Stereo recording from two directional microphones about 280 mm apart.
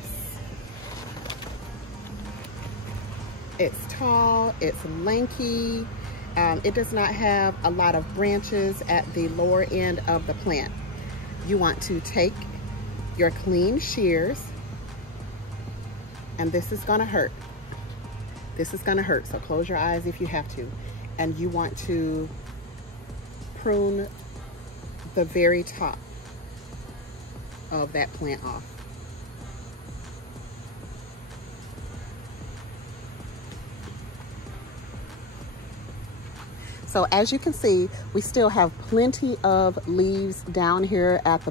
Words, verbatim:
It's tall, it's lanky. Um, it does not have a lot of branches at the lower end of the plant. You want to take your clean shears, and this is gonna hurt. This is gonna hurt, so close your eyes if you have to. And you want to prune the very top of that plant off. So as you can see, we still have plenty of leaves down here at the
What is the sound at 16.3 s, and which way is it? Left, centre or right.
Speech, left.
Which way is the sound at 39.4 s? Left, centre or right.
Centre.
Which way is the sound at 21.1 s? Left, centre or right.
Left.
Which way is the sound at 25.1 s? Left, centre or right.
Left.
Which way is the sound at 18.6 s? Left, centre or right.
Left.